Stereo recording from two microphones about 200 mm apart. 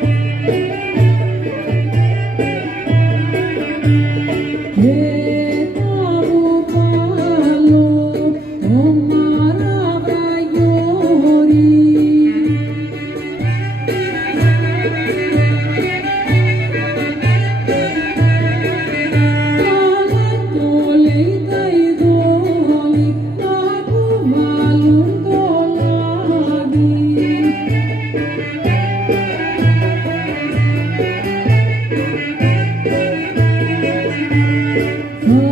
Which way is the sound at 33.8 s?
45° right (ahead or behind).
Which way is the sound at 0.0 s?
40° right (ahead or behind).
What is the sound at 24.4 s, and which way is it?
Music, 50° right (ahead or behind).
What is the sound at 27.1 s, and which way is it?
Music, 45° right (ahead or behind).